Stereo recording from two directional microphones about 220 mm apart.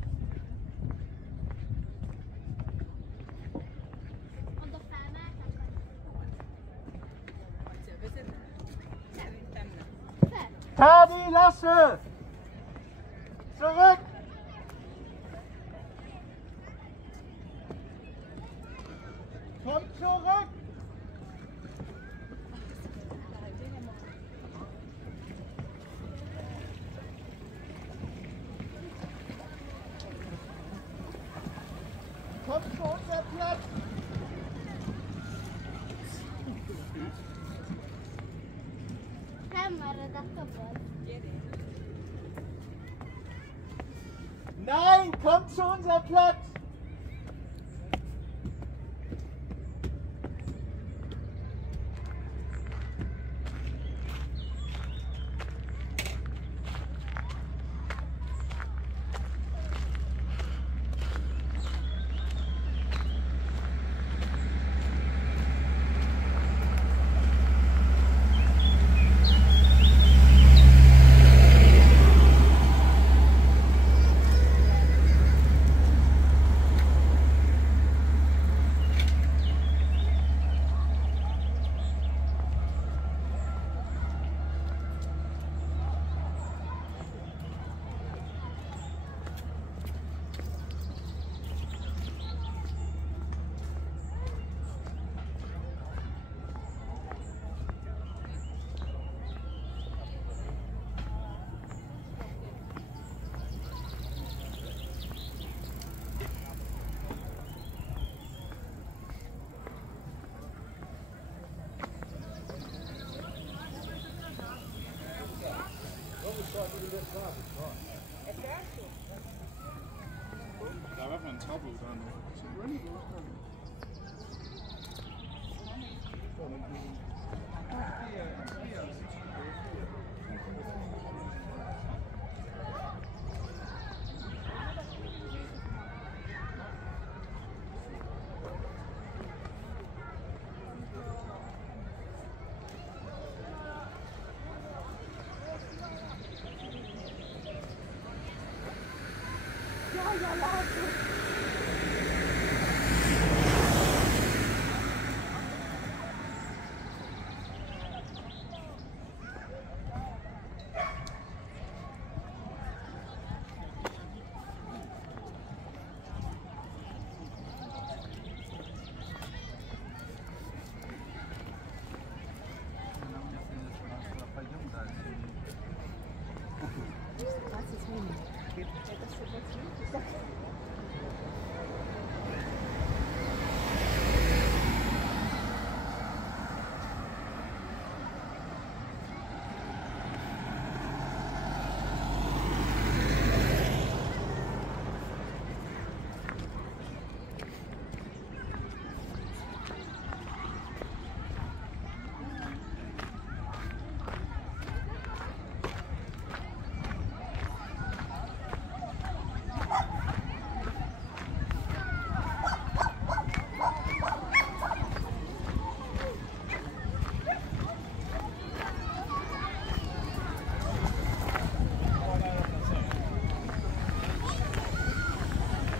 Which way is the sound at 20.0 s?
35° left (ahead or behind).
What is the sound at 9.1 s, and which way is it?
Vehicle, 45° right (ahead or behind).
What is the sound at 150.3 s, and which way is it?
Vehicle, 50° left (ahead or behind).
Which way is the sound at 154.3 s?
45° right (ahead or behind).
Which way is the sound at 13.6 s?
20° left (ahead or behind).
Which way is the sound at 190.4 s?
10° right (ahead or behind).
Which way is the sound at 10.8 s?
10° left (ahead or behind).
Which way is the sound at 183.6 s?
35° right (ahead or behind).